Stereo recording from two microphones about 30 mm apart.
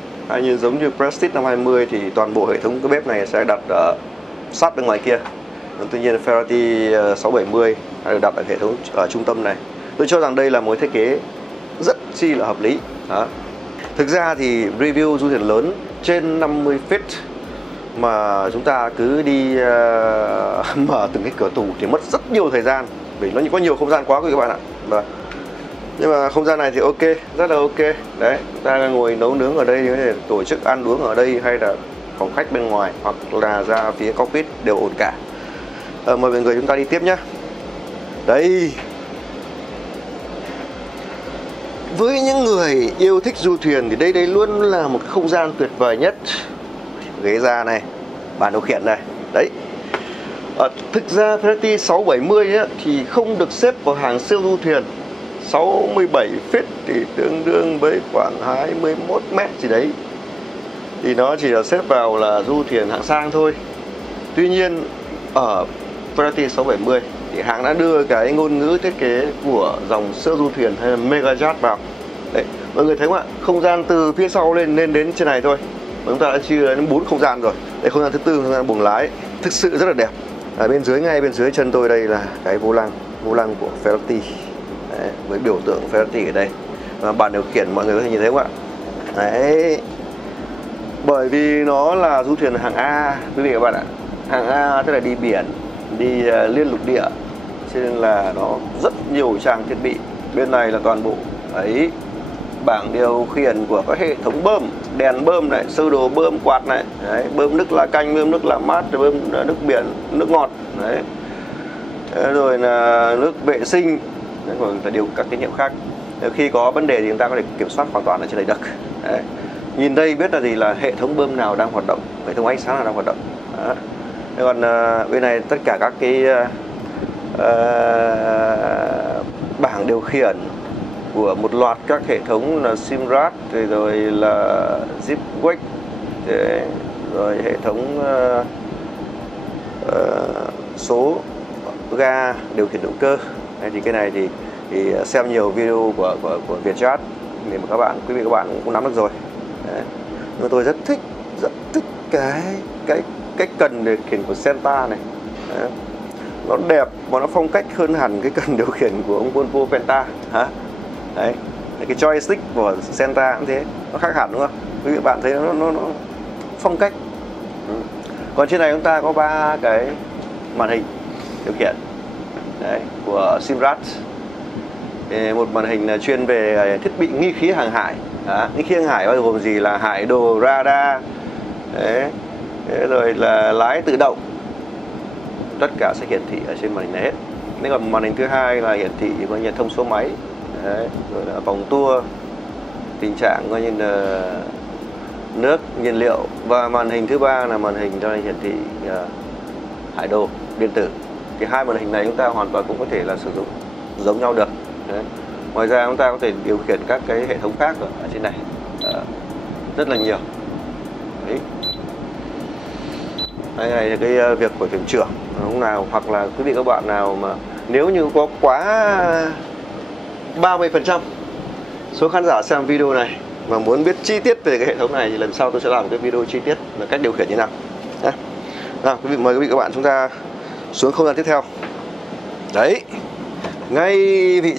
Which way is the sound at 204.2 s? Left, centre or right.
Centre.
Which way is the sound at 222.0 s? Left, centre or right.
Centre.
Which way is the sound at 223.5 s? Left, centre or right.
Centre.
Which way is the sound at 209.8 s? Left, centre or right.
Centre.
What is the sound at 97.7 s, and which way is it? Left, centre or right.
Speech, centre.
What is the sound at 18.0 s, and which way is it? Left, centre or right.
Speech, centre.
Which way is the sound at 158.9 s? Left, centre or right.
Centre.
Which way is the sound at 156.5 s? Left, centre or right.
Centre.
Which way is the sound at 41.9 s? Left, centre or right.
Centre.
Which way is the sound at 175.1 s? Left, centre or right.
Centre.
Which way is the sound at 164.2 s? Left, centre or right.
Centre.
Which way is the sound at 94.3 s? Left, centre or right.
Right.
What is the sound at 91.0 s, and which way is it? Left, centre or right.
Speech, centre.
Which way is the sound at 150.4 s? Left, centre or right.
Centre.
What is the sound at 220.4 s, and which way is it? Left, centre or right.
Speech, right.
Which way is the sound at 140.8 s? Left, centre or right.
Centre.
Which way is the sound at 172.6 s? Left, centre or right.
Centre.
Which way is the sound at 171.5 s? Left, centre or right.
Centre.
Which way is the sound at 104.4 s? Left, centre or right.
Centre.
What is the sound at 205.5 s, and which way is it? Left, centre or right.
Speech, centre.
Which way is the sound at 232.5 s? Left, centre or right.
Centre.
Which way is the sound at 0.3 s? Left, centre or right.
Centre.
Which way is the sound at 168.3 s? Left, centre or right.
Centre.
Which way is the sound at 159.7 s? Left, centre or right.
Right.